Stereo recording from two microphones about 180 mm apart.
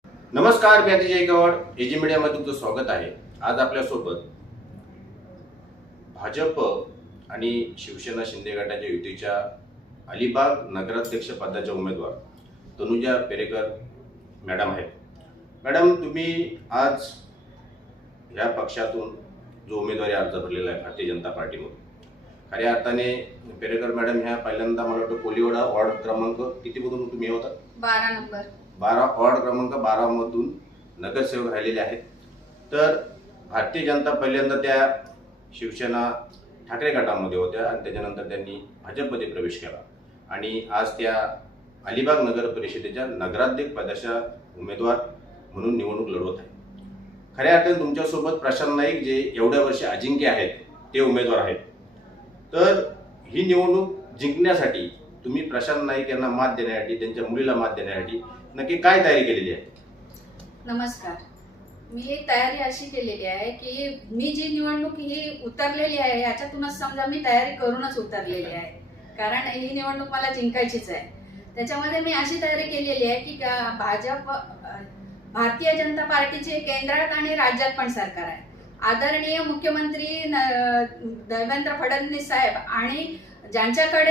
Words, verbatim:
नमस्कार, मी अतिशय गायकवाड, एजी मीडियामध्ये तुमचं स्वागत आहे। आज आपल्यासोबत भाजप आणि शिवसेना शिंदे गटाच्या युतीच्या अलिबाग नगराध्यक्ष पदाच्या उमेदवार तनुजा पेरेकर मॅडम आहेत। मॅडम, तुम्ही आज या पक्षातून जो उमेदवारी अर्ज भरलेला आहे भारतीय जनता पार्टीमधून, खऱ्या अर्थाने पेरेकर मॅडम ह्या पहिल्यांदा मला वाटतं कोलिवाडा वॉर्ड क्रमांक कितीमधून तुम्ही होता? बारा नंबर बारा वॉर्ड क्रमांक बारा मधून नगरसेवक राहिलेले आहेत। तर भारतीय जनता पहिल्यांदा त्या शिवसेना ठाकरे गटामध्ये होत्या आणि त्याच्यानंतर त्यांनी भाजपमध्ये प्रवेश केला आणि आज त्या अलिबाग नगर परिषदेच्या नगराध्यक्ष पदाच्या उमेदवार म्हणून निवडणूक लढवत आहे। खऱ्या अर्थाने तुमच्यासोबत प्रशांत नाईक जे एवढ्या वर्षे अजिंक्य आहेत ते उमेदवार आहेत। तर ही निवडणूक जिंकण्यासाठी तुम्ही प्रशांत नाईक यांना मात देण्यासाठी, त्यांच्या मुलीला मात देण्यासाठी नक्की काय तयारी केलेली आहे? नमस्कार, मी तयारी अशी केलेली आहे की मी जी निवडणूक ही उतरलेली आहे याच्यातूनच समजा मी तयारी करूनच उतरलेली आहे, कारण ही निवडणूक मला जिंकायचीच आहे। त्याच्यामध्ये मी अशी तयारी केलेली आहे की भाजप भारतीय जनता पार्टीचे केंद्रात आणि राज्यात पण सरकार आहे। आदरणीय मुख्यमंत्री देवेंद्र फडणवीस साहेब आणि ज्यांच्याकडे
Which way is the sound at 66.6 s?
15° left (ahead or behind).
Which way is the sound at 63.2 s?
15° left (ahead or behind).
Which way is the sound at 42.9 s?
Centre (ahead or behind).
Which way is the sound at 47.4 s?
Centre (ahead or behind).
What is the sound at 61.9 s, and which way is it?
A woman's voice, 15° left (ahead or behind).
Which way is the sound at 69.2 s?
15° left (ahead or behind).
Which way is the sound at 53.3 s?
Centre (ahead or behind).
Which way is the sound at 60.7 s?
15° left (ahead or behind).